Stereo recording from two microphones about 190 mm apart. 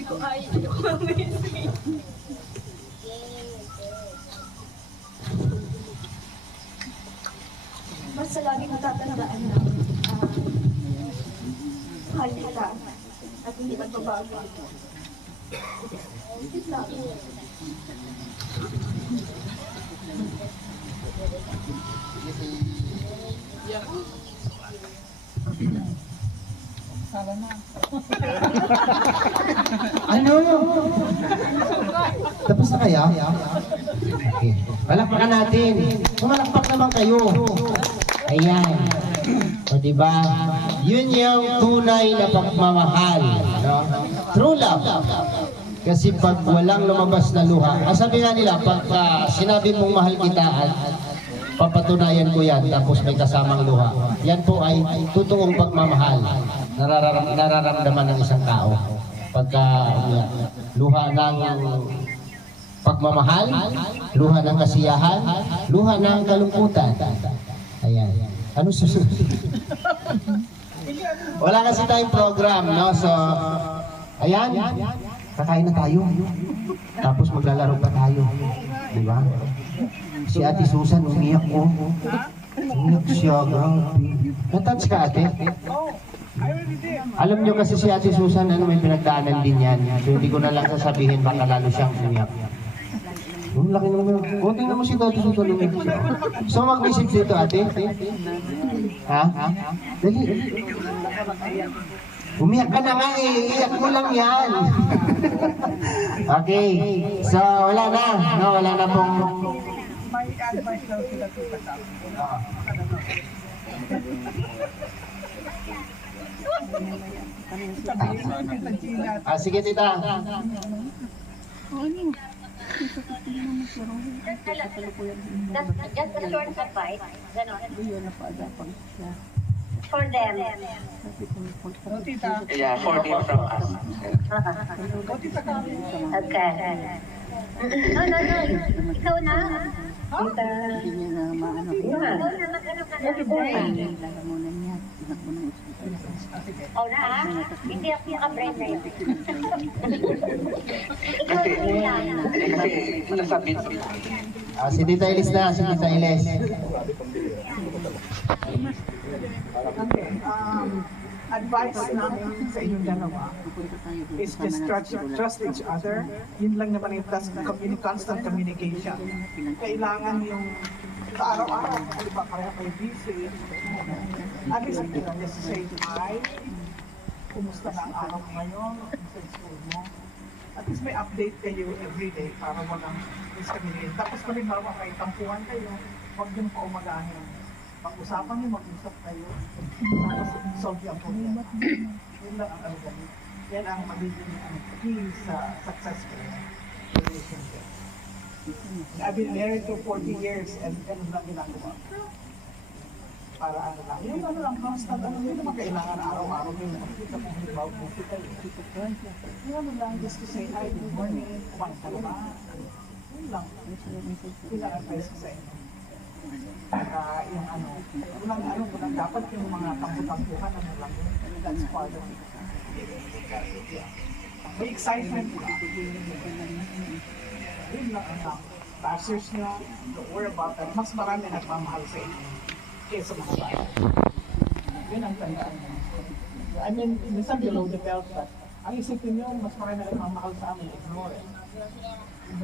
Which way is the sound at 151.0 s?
30° right (ahead or behind).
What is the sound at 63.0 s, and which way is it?
A man's voice, 20° right (ahead or behind).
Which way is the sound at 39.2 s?
55° left (ahead or behind).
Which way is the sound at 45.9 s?
35° right (ahead or behind).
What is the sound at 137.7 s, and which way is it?
A man's voice, 25° right (ahead or behind).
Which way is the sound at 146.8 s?
30° right (ahead or behind).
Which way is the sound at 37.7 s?
60° right (ahead or behind).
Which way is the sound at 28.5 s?
60° left (ahead or behind).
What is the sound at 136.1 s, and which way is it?
A man's voice, 25° right (ahead or behind).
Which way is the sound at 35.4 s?
45° right (ahead or behind).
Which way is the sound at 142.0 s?
20° right (ahead or behind).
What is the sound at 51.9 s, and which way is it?
A man's voice, 30° right (ahead or behind).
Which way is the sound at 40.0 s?
40° right (ahead or behind).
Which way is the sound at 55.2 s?
30° right (ahead or behind).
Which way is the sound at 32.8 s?
40° right (ahead or behind).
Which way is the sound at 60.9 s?
25° right (ahead or behind).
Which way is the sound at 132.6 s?
30° right (ahead or behind).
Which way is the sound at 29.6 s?
45° right (ahead or behind).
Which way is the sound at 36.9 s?
60° right (ahead or behind).